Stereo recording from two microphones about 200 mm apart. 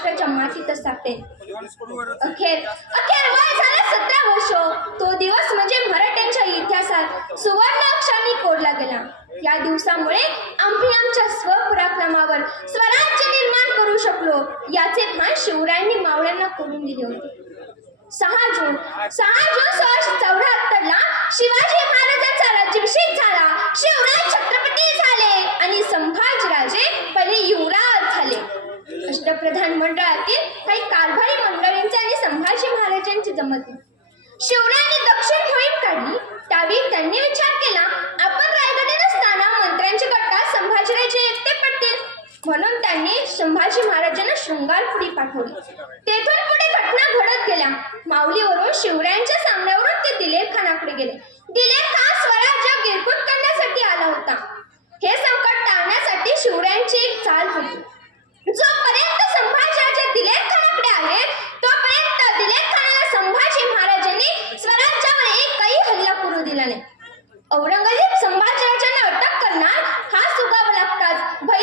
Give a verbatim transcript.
त्याच्या मातीतच टाकते. अखेर अखेर वय झालं सतरा वर्ष. तो दिवस म्हणजे मराठ्यांच्या इतिहासात सुवर्ण अक्षरांनी कोरला गेला. या दिवसामुळे आम्ही आमच्या स्वपराक्रमावर स्वराज्य निर्माण करू शकलो याचे भान शिवरायांनी मावळ्यांना करून दिले होते. सहा जून सहा जून सोळाशे चौऱ्याहत्तर ला शिवाजी महाराजांचा राज्याभिषेक झाला. शिवराय छत्रपती झाले आणि संभाजीराजे पहिले युवराज झाले. अष्टप्रधान मंडळातील काही कारभारी मंडळींचे आणि संभाजी महाराजांचे जमत नाही. शिवरायांनी दक्षिण मोहीम काढली. त्यावेळी त्यांनी विचार केला, आपण रायगडी नसताना मंत्र्यांच्या गटात संभाजीराजे एकटे पडतील, म्हणून त्यांनी संभाजी महाराजांना शृंगारपुरी पाठवली. तेथून पुढे घटना घडत गेल्या. माऊलीवरून शिवरायांच्या सांगण्यावरून ते दिलेर खानाकडे गेले. दिलेर खान स्वराज्य गिरकुट करण्यासाठी आला होता. हे संकट टाळण्यासाठी शिवरायांची एक चाल होती. जोपर्यंत संभाजीराजे दिलेर खानाकडे आले तोपर्यंत दिलेर खानाला संभाजी महाराजांनी स्वराज्यावर एकही हल्ला करू दिला नाही. औरंगजेब संभाजीराजांना अटक करणार हा सुगावा लागताच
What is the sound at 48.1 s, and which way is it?
A woman's voice, 35° right (ahead or behind).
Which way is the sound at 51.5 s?
35° right (ahead or behind).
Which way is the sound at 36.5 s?
35° right (ahead or behind).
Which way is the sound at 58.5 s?
40° right (ahead or behind).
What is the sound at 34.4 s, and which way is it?
A woman's voice, 40° right (ahead or behind).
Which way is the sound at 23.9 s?
40° right (ahead or behind).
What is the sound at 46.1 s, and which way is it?
A woman's voice, 40° right (ahead or behind).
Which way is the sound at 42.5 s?
35° right (ahead or behind).